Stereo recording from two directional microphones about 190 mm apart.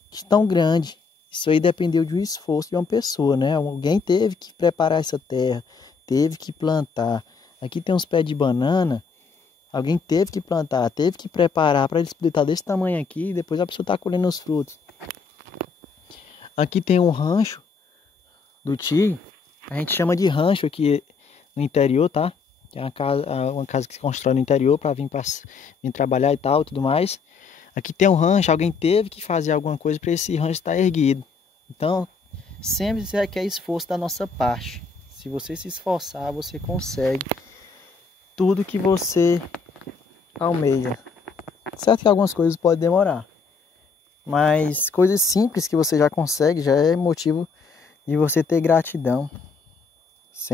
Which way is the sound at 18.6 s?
15° left (ahead or behind).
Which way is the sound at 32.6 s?
Centre (ahead or behind).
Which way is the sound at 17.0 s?
20° left (ahead or behind).